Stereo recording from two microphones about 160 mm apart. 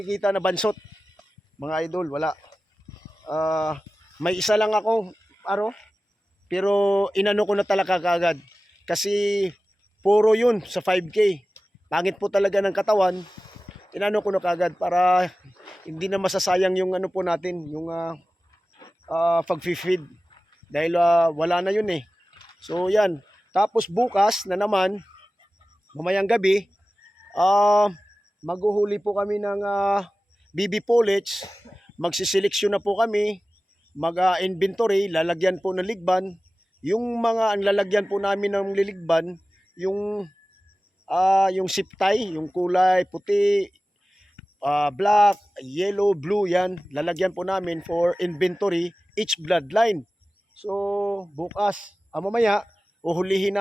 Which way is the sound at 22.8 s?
Centre (ahead or behind).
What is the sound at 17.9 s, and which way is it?
A man's voice, 5° right (ahead or behind).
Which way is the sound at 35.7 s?
Centre (ahead or behind).